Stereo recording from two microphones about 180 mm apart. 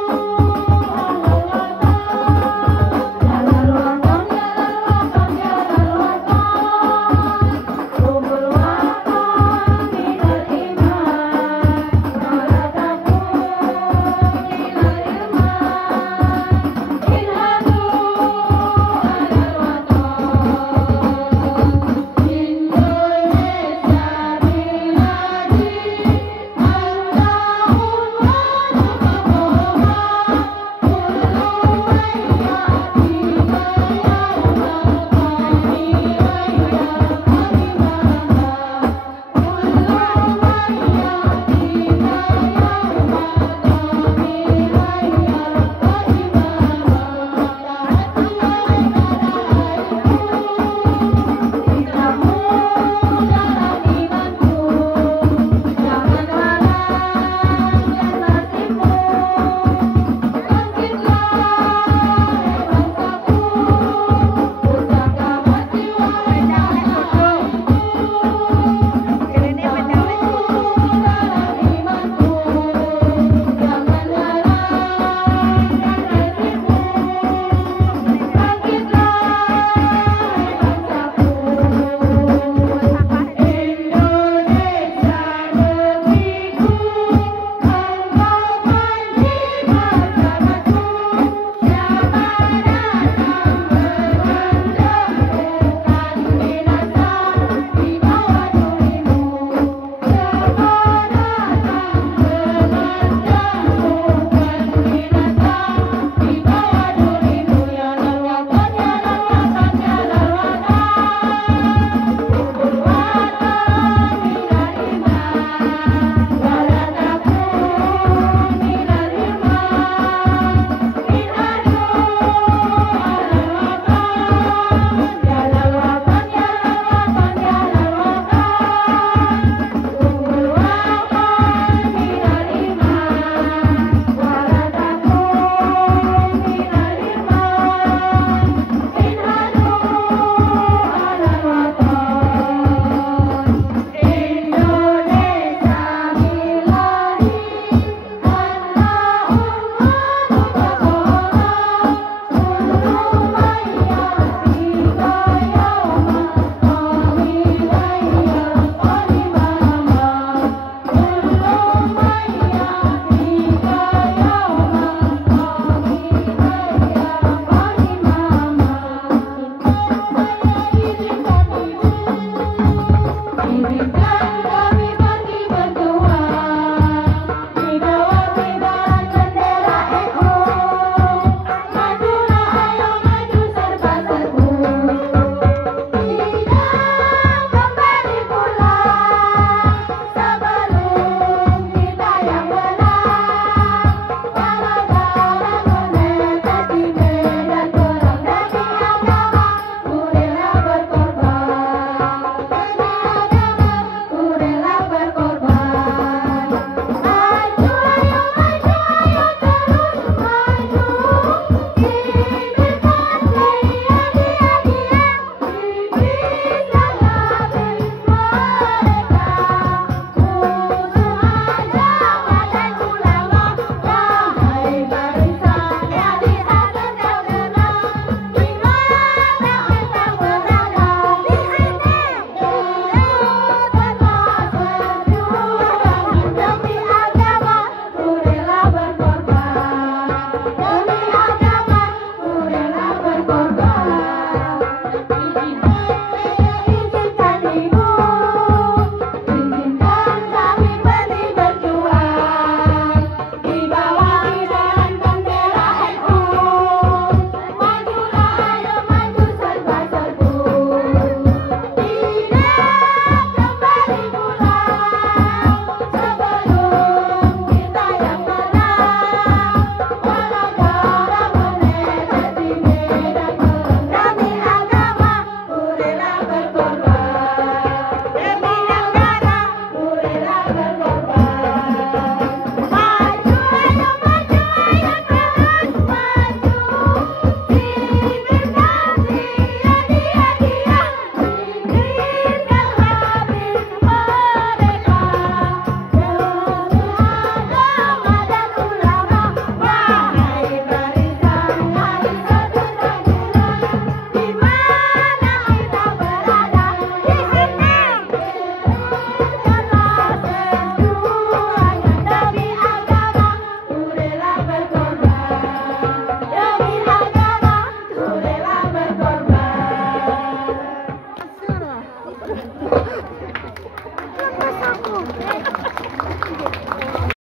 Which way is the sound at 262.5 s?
15° left (ahead or behind).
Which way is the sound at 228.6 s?
55° left (ahead or behind).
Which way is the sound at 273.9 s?
15° left (ahead or behind).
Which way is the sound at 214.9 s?
55° left (ahead or behind).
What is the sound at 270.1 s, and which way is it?
Music, 25° left (ahead or behind).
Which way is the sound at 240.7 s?
20° left (ahead or behind).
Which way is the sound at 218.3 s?
20° left (ahead or behind).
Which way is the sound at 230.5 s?
15° left (ahead or behind).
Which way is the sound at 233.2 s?
25° left (ahead or behind).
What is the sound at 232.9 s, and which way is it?
Music, 45° left (ahead or behind).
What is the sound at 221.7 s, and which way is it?
Music, 20° left (ahead or behind).